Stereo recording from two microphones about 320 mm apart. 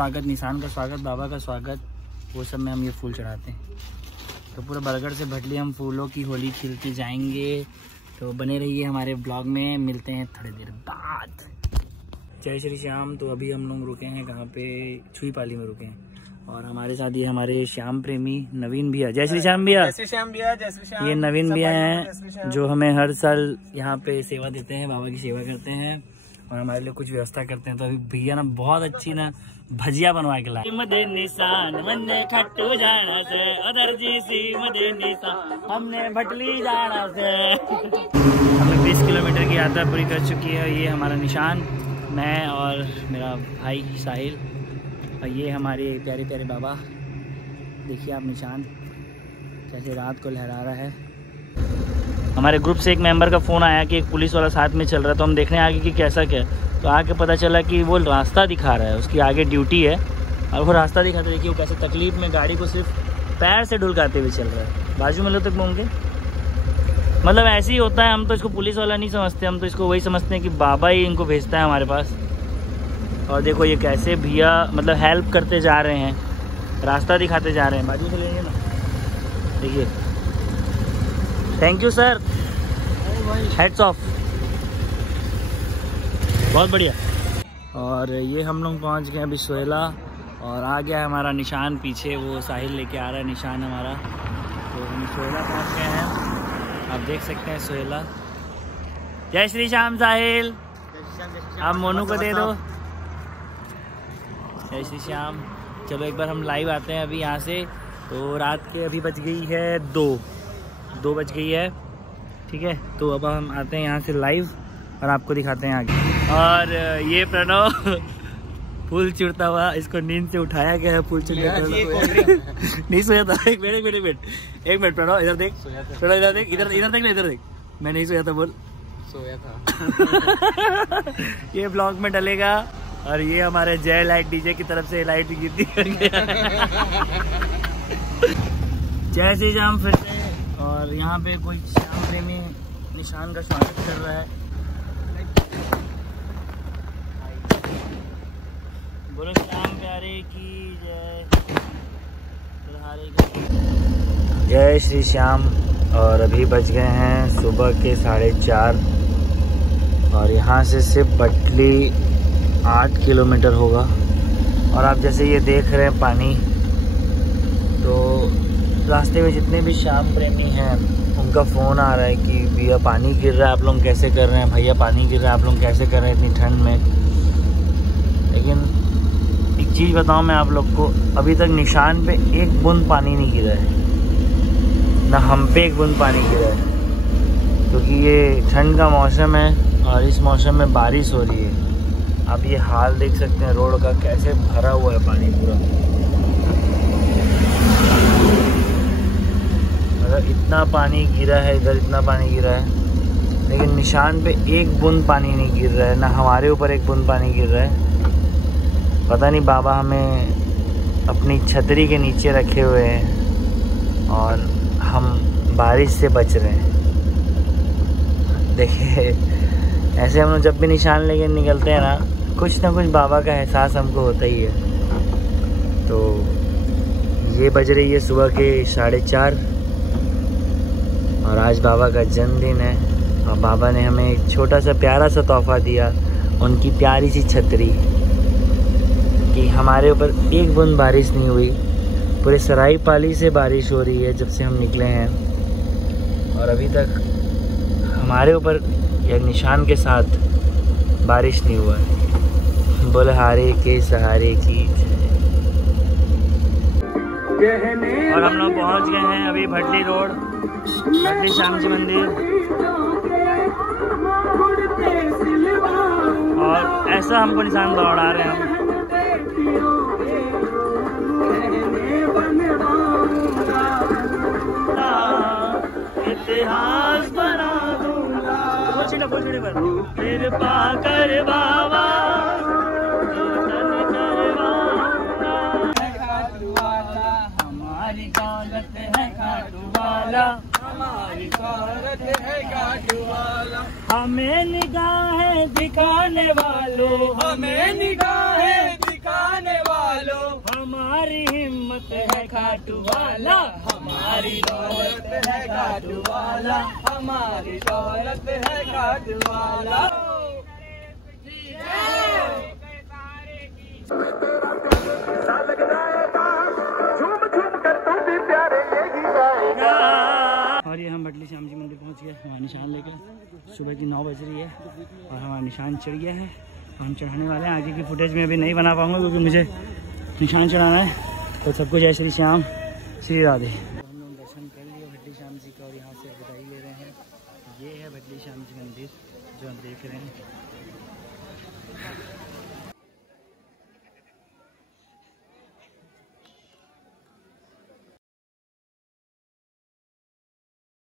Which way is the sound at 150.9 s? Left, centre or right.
Left.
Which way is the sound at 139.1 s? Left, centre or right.
Centre.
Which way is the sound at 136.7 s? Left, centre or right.
Left.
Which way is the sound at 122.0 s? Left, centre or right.
Centre.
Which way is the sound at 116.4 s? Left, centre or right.
Centre.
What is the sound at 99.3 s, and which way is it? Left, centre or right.
Speech, centre.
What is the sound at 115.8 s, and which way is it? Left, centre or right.
Vehicle, left.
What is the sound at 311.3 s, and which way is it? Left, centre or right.
Crowd, centre.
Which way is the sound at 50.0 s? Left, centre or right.
Centre.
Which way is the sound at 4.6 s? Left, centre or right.
Centre.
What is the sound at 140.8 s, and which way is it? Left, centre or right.
Boat, centre.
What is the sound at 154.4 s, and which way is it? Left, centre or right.
Speech, centre.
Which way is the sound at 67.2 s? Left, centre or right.
Centre.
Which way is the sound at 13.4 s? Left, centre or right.
Centre.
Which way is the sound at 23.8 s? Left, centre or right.
Centre.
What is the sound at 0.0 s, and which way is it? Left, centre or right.
A man's voice, centre.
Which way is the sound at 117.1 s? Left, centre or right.
Centre.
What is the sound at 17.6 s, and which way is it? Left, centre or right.
A man's voice, centre.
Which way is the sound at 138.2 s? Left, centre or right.
Centre.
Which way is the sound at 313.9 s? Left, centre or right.
Centre.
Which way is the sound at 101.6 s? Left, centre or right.
Centre.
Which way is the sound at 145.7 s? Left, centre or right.
Centre.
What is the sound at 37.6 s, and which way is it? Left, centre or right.
A man's voice, centre.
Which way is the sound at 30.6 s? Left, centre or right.
Centre.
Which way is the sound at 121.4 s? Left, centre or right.
Centre.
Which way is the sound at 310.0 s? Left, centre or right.
Right.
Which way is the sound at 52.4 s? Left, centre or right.
Centre.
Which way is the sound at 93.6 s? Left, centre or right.
Centre.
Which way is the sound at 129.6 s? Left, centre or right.
Centre.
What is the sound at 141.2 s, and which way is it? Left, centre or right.
Speech, centre.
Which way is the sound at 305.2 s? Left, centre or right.
Centre.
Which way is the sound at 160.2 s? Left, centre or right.
Centre.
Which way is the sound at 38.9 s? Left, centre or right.
Centre.